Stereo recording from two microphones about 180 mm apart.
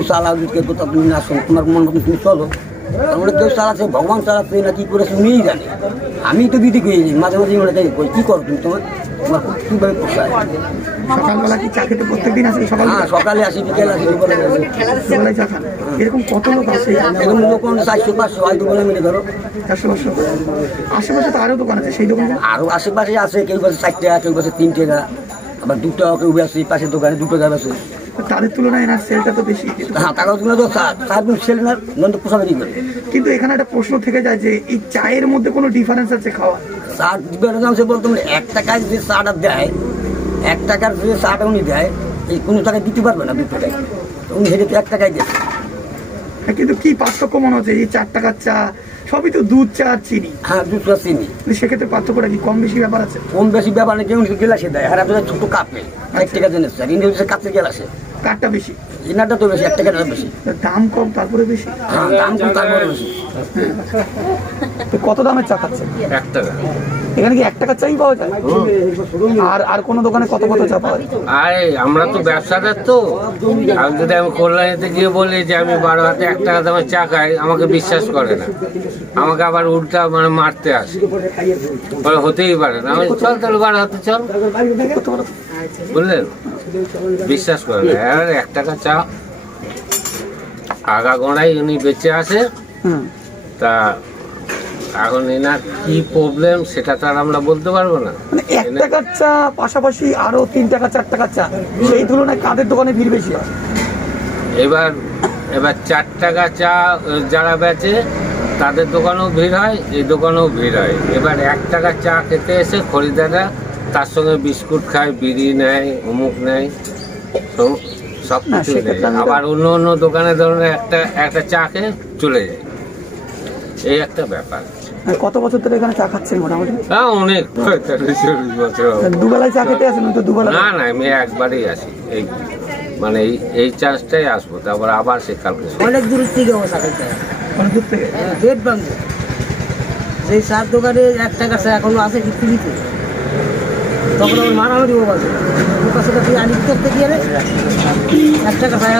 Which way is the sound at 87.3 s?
10° right (ahead or behind).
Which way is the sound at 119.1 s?
10° right (ahead or behind).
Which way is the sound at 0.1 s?
10° right (ahead or behind).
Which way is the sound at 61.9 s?
10° right (ahead or behind).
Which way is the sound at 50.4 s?
10° right (ahead or behind).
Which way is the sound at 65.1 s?
15° left (ahead or behind).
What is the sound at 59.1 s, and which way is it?
Speech, centre (ahead or behind).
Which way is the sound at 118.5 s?
20° left (ahead or behind).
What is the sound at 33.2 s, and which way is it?
A man's voice, 70° right (ahead or behind).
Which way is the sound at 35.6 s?
65° right (ahead or behind).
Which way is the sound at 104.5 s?
5° right (ahead or behind).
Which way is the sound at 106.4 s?
5° right (ahead or behind).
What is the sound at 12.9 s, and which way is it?
Speech, 5° right (ahead or behind).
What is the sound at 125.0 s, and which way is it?
A woman's voice, 15° left (ahead or behind).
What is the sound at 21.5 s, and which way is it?
Speech, 45° right (ahead or behind).